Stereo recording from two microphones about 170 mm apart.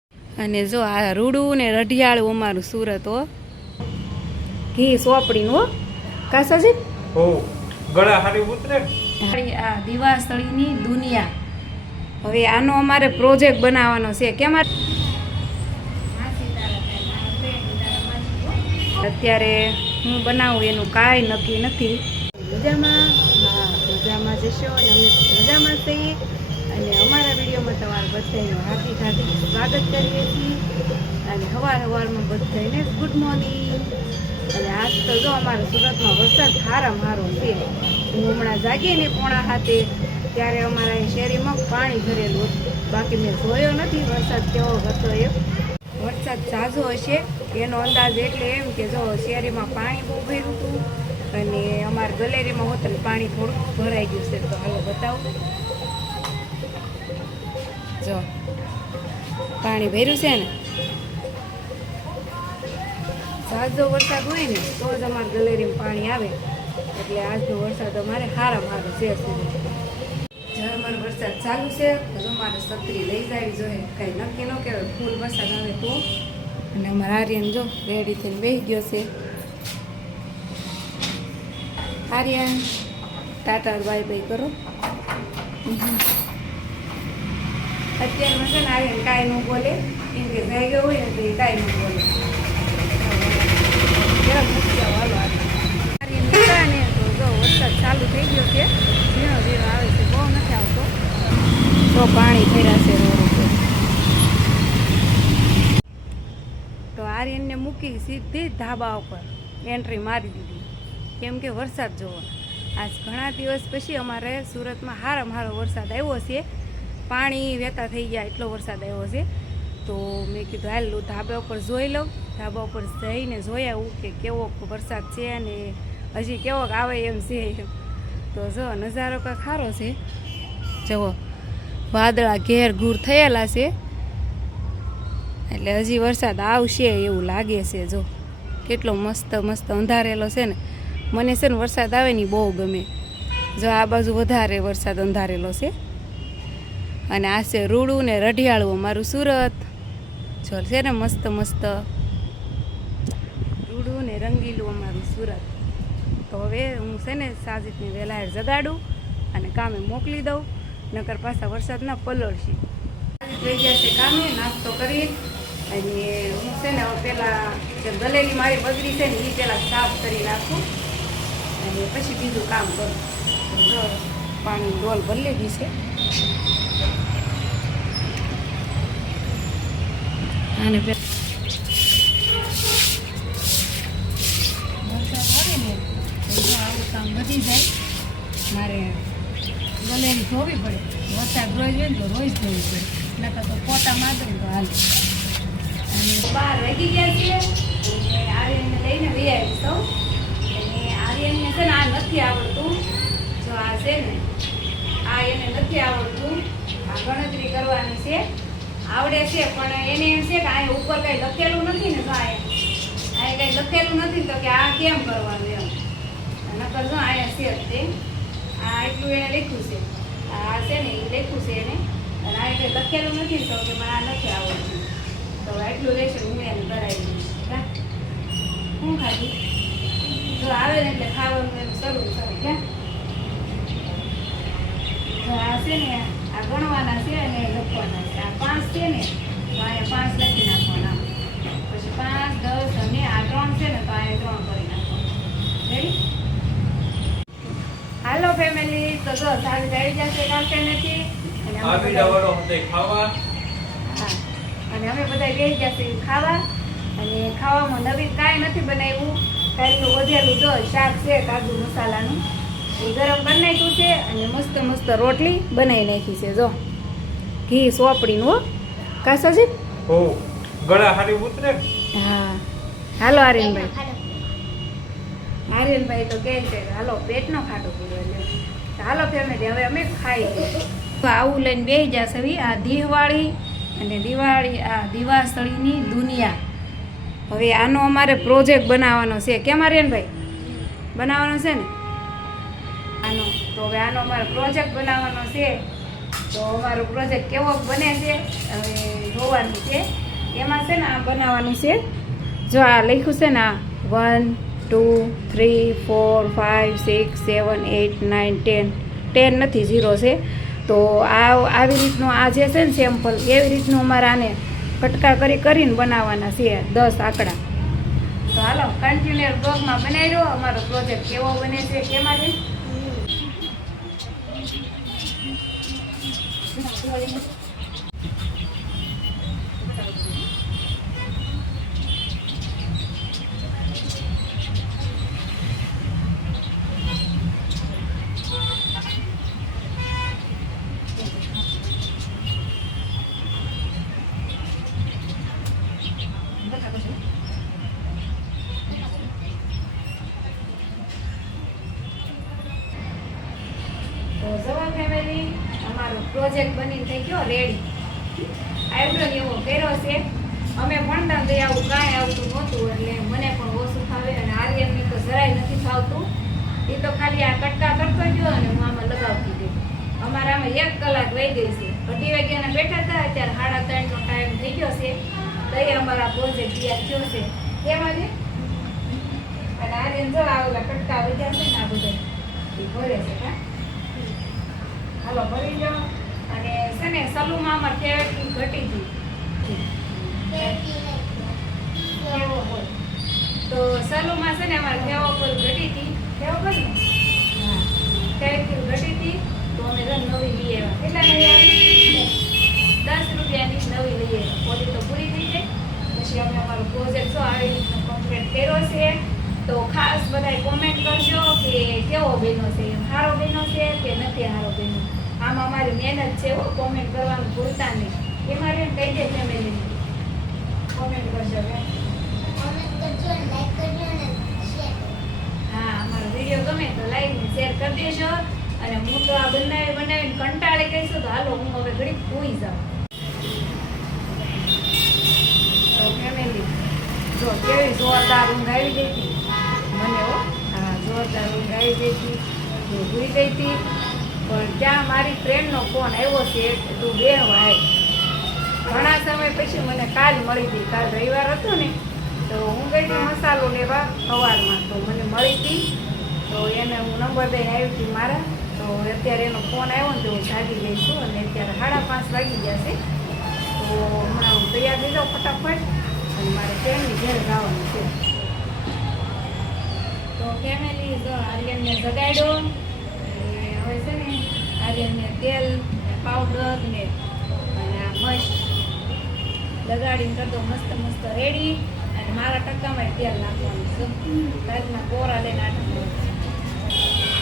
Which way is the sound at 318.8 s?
Centre (ahead or behind).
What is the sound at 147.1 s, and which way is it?
Speech, centre (ahead or behind).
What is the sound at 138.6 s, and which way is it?
Speech, 5° right (ahead or behind).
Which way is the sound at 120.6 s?
Centre (ahead or behind).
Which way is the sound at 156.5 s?
5° left (ahead or behind).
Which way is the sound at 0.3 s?
Centre (ahead or behind).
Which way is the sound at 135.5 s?
5° right (ahead or behind).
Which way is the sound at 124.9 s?
Centre (ahead or behind).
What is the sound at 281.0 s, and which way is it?
A man's voice, centre (ahead or behind).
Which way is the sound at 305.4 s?
5° left (ahead or behind).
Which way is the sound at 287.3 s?
Centre (ahead or behind).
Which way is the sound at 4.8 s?
10° left (ahead or behind).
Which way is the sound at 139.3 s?
5° right (ahead or behind).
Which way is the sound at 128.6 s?
Centre (ahead or behind).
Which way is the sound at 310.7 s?
10° left (ahead or behind).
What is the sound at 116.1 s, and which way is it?
Vehicle, centre (ahead or behind).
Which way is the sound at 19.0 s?
5° left (ahead or behind).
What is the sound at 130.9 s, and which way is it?
Speech, 5° right (ahead or behind).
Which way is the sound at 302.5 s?
5° left (ahead or behind).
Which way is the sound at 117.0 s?
Centre (ahead or behind).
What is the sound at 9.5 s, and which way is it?
A woman's voice, centre (ahead or behind).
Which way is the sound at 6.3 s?
20° left (ahead or behind).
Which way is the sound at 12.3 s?
Centre (ahead or behind).